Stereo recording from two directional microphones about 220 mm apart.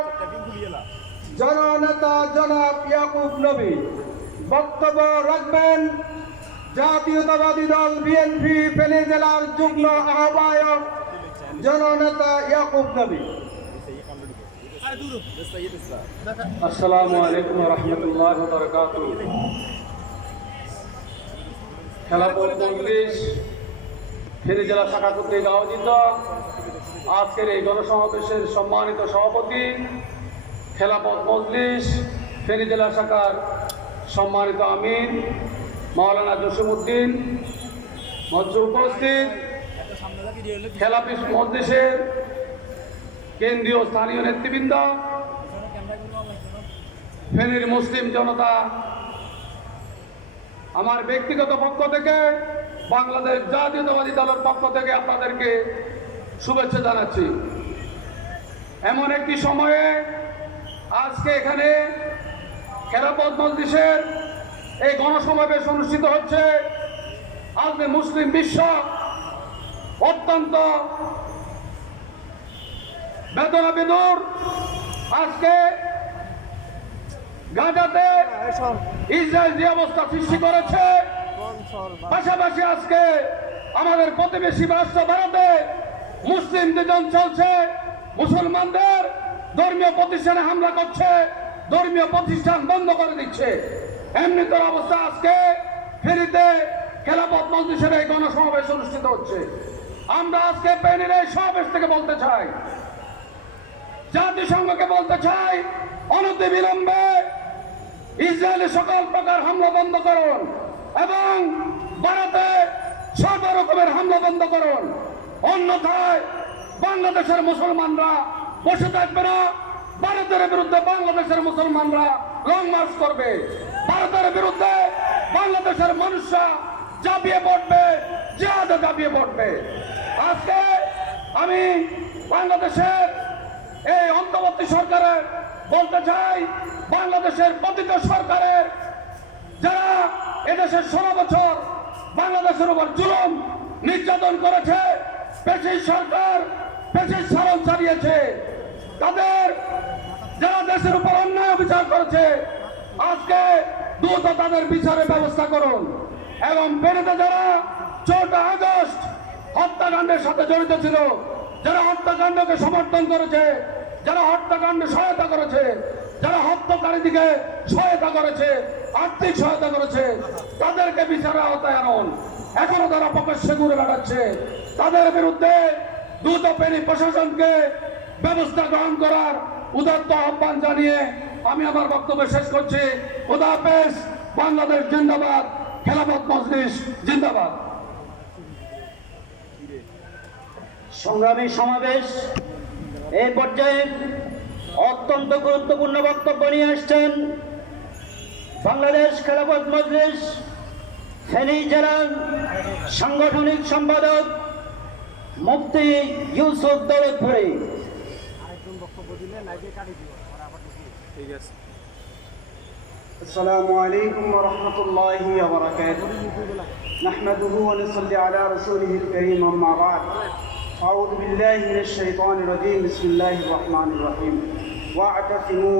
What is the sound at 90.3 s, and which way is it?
Music, 55° right (ahead or behind).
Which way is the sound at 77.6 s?
55° right (ahead or behind).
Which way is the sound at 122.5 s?
55° right (ahead or behind).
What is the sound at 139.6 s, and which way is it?
A man's voice, 55° right (ahead or behind).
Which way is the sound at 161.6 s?
55° right (ahead or behind).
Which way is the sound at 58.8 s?
55° right (ahead or behind).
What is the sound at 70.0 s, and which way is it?
A man's voice, 55° right (ahead or behind).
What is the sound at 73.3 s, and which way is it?
A man's voice, 55° right (ahead or behind).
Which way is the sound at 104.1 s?
55° right (ahead or behind).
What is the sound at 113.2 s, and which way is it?
A man's voice, 55° right (ahead or behind).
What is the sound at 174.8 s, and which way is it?
A man's voice, 55° right (ahead or behind).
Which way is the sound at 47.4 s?
55° right (ahead or behind).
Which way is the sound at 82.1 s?
55° right (ahead or behind).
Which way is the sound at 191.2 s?
55° right (ahead or behind).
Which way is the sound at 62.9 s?
55° right (ahead or behind).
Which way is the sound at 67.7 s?
55° right (ahead or behind).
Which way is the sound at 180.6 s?
55° right (ahead or behind).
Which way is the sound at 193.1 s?
55° right (ahead or behind).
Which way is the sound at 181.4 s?
55° right (ahead or behind).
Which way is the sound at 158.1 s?
55° right (ahead or behind).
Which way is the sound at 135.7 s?
55° right (ahead or behind).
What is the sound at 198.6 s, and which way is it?
A man's voice, 55° right (ahead or behind).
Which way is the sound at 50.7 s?
55° right (ahead or behind).